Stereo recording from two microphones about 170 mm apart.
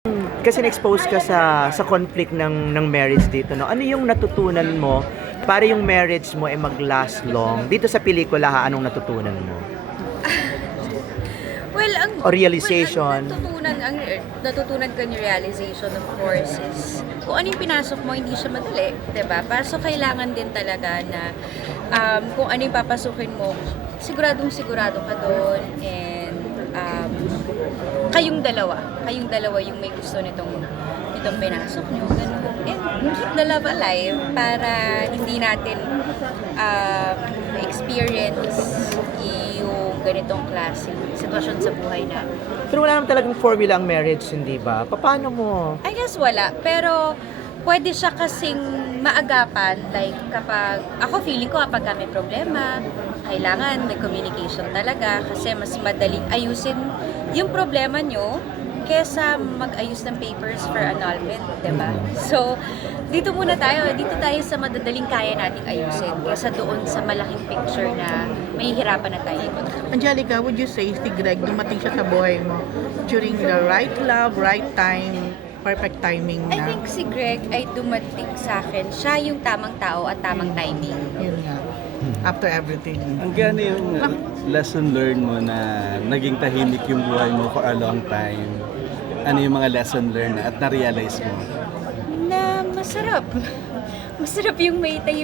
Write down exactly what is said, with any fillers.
Kasi na-expose ka sa sa conflict ng ng marriage dito, no? Ano yung natutunan mo para yung marriage mo ay mag-last long? Dito sa pelikula, ha, anong natutunan mo? Well, ang or realization. Well, ang natutunan ang natutunan ko yung realization, of course, is kung ano yung pinasok mo, hindi siya madali, 'di ba? Paso kailangan din talaga na um, kung ano yung papasukin mo, siguradong sigurado ka doon, and um, kayong dalawa, kayong dalawa yung may gusto nitong itong pinasok nyo, ganun. And keep the love alive para hindi natin um, experience yung ganitong klase sitwasyon sa buhay natin. Pero wala naman talagang formula ang marriage, hindi ba? Paano mo? I guess wala, pero pwede siya kasing maagapan, like kapag, ako feeling ko kapag may problema, kailangan may communication talaga kasi mas madaling ayusin yung problema nyo kesa mag-ayos ng papers for annulment, diba? So, dito muna tayo, dito tayo sa madadaling kaya nating ayusin kesa doon sa malaking picture na may hirapan na tayo. Angelica, would you say si Greg dumating siya sa buhay mo during the right love, right time, perfect timing na? I think si Greg ay dumating sa akin, siya yung tamang tao at tamang timing. Yun nga. After everything. Ang gano yung lesson learned mo na naging tahimik yung buhay mo for a long time? Ano yung mga lesson learned at na-realize mo? Na masarap. Masarap yung may tahimik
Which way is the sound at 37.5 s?
5° left (ahead or behind).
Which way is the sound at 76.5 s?
10° left (ahead or behind).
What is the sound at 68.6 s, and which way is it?
A woman's voice, 5° left (ahead or behind).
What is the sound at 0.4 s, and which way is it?
A man's voice, 15° left (ahead or behind).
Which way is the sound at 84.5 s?
25° right (ahead or behind).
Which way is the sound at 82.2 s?
65° right (ahead or behind).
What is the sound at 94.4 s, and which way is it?
A woman's voice, 5° left (ahead or behind).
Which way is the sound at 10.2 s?
5° left (ahead or behind).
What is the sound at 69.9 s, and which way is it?
Speech, 70° right (ahead or behind).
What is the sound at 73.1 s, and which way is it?
A woman's voice, 80° right.